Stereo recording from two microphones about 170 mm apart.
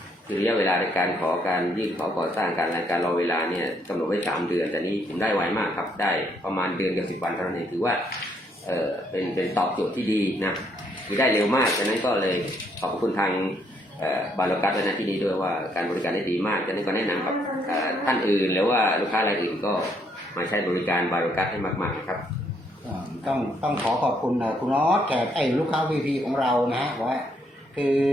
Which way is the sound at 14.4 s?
15° left (ahead or behind).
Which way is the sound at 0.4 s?
10° left (ahead or behind).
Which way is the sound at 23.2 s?
5° right (ahead or behind).